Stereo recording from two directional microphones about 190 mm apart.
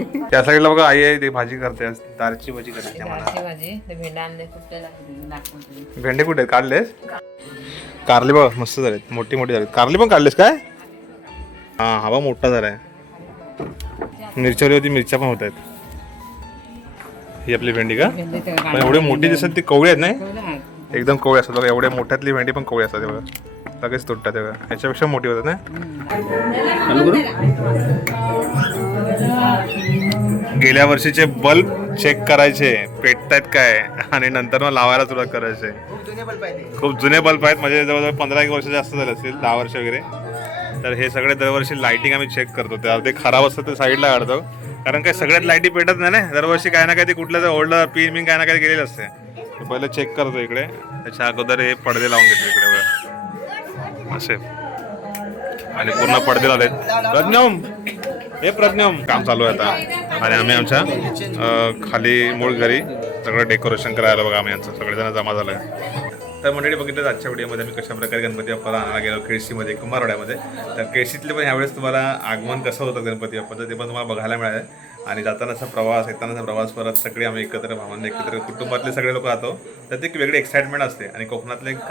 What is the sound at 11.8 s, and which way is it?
Speech, 10° left (ahead or behind).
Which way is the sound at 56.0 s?
Centre (ahead or behind).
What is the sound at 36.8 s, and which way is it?
A man's voice, 5° right (ahead or behind).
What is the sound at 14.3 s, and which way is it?
Speech, 10° left (ahead or behind).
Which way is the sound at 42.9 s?
Centre (ahead or behind).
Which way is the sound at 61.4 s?
5° left (ahead or behind).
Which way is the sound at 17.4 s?
5° left (ahead or behind).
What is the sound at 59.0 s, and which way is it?
Speech, 10° left (ahead or behind).